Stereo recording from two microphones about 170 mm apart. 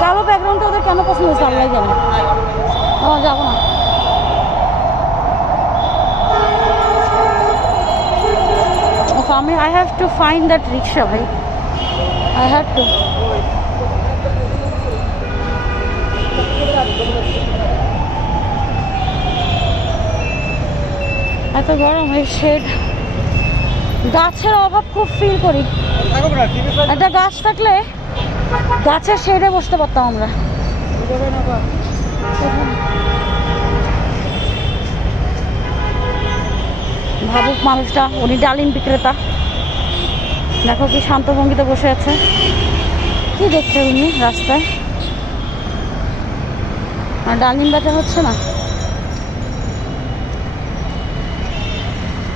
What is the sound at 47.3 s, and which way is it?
Speech, 20° left (ahead or behind).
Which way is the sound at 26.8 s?
20° left (ahead or behind).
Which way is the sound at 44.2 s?
15° left (ahead or behind).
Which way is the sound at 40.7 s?
10° left (ahead or behind).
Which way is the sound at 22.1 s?
25° left (ahead or behind).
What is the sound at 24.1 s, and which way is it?
Speech, 25° left (ahead or behind).